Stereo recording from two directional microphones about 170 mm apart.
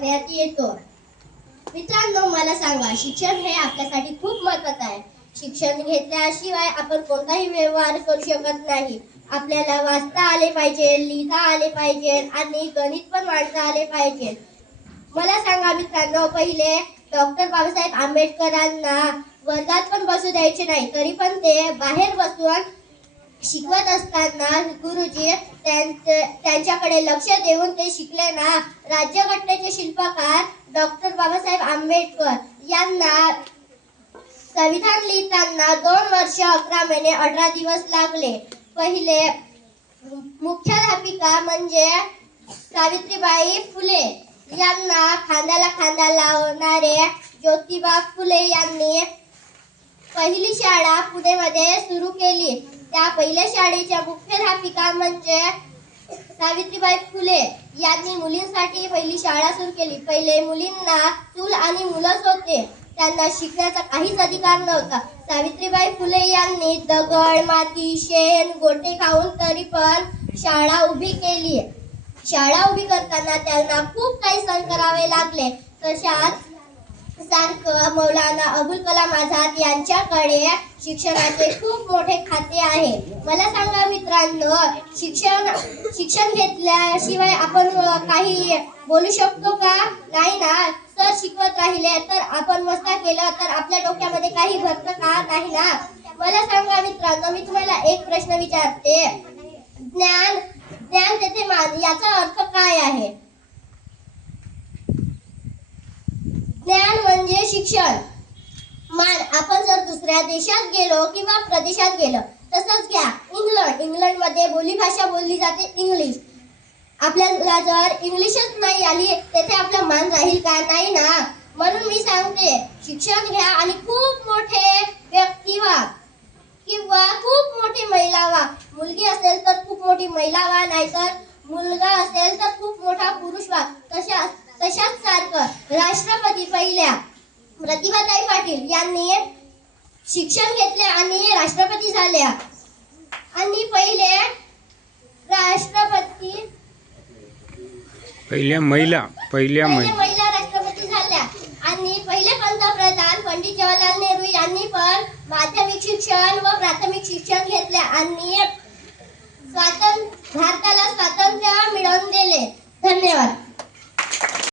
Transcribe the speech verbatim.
येतो. मित्रांनो, मला सांगा, शिक्षण हे आपल्यासाठी खूप महत्त्वाचं आहे. शिक्षण घेतल्याशिवाय आपण कोणताही व्यवहार करू शकत नाही. आपल्याला वाचता आले पाहिजे, लिहिता आले पाहिजे आणि गणित पण वाचता आले पाहिजे. मला सांगा मित्रांनो, पहिले डॉक्टर बाबासाहेब आंबेडकरांना वर्गात पण बसू द्यायचे नाही, तरी पण ते बाहेर बसून शिकवत असताना गुरुजी त्यांच्याकडे लक्ष देऊन ते शिकले ना. राज्यघटनेचे शिल्पकार डॉक्टर बाबासाहेब आंबेडकर यांना संविधान लिहिताना दोन वर्ष अकरा महिने अठरा दिवस लागले. पहिले मुख्याध्यापिका म्हणजे सावित्रीबाई फुले यांना खांद्याला खांदा लावणारे ज्योतिबा फुले यांनी पहिली शाळा पुण्यामध्ये सुरू केली. त्या पहिल्या शाळेच्या मुख्याध्यापिका म्हणजे सावित्रीबाई फुले यांनी मुलींसाठी पहिली शाळा सुरू केली. पहिले मुलींना चूल आणि मुलंच होते, त्यांना शिकण्याचा काहीच अधिकार नव्हता. सावित्रीबाई फुले यांनी दगड, माती, शेण, गोटे खाऊन तरी पण शाळा उभी केली. शाळा उभी करताना त्यांना खूप काही सहन करावे लागले. तशाच सारखं मौलाना अबुल कलाम आझाद यांच्याकडे शिक्षणाचे खूप मोठे खाते आहे. मला सांगा मित्रांनो, शिक्षण शिक्षण घेतल्याशिवाय आपण काही बोलू शकतो का? नाही ना. सर शिकवत राहिले तर आपण मस्त केलं तर आपल्या डोक्यामध्ये काही भरतं का? नाही ना. मला सांगा मित्रांनो, मी तुम्हाला एक प्रश्न विचारते. ज्ञान ज्ञान तेथे मान याचा अर्थ काय आहे? ज्ञान म्हणजे शिक्षण. मान, आपण जर दुसऱ्या देशात गेलो किंवा प्रदेशात गेलो, तसंच घ्या इंग्लंड. इंग्लंडमध्ये बोलीभाषा बोलली जाते इंग्लिश. आपल्याला जर इंग्लिशच नाही आली तेथे आपला मान राहील का? नाही ना. म्हणून मी सांगते, शिक्षण घ्या आणि खूप मोठे व्यक्ती व्हा किंवा खूप मोठी महिला व्हा. मुलगी असेल तर खूप मोठी महिला व्हा, नाहीतर मुलगा असेल तर खूप मोठा पुरुष व्हा. तशा तशाच सारखं राष्ट्रपती पहिल्या प्रतिभाताई पाटील यांनी शिक्षण घेतले आणि राष्ट्रपती झाल्या. आणि पहिले राष्ट्रपती पहिल्या महिला पहिल्या महिला राष्ट्रपती झाल्या. आणि पहिले पंतप्रधान पंडित जवाहरलाल नेहरू यांनी पण माध्यमिक शिक्षण व प्राथमिक शिक्षण घेतले आणि स्वातंत्र्य भारताला स्वातंत्र्य मिळवून दिले. धन्यवाद.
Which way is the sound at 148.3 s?
5° left (ahead or behind).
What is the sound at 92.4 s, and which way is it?
Child singing, 15° left (ahead or behind).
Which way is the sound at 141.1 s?
15° left (ahead or behind).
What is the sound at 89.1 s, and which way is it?
A child's voice, 40° left (ahead or behind).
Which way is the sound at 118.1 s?
35° left (ahead or behind).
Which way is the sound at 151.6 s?
10° left (ahead or behind).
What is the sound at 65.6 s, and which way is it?
A child's voice, 40° left (ahead or behind).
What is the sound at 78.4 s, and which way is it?
A child's voice, 35° left (ahead or behind).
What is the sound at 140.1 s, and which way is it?
A child's voice, 35° left (ahead or behind).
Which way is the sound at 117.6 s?
10° left (ahead or behind).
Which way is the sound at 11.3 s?
35° left (ahead or behind).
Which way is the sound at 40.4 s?
20° left (ahead or behind).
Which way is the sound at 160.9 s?
40° left (ahead or behind).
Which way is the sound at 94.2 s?
40° left (ahead or behind).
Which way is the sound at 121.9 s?
40° left (ahead or behind).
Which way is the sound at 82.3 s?
35° left (ahead or behind).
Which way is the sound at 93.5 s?
35° left (ahead or behind).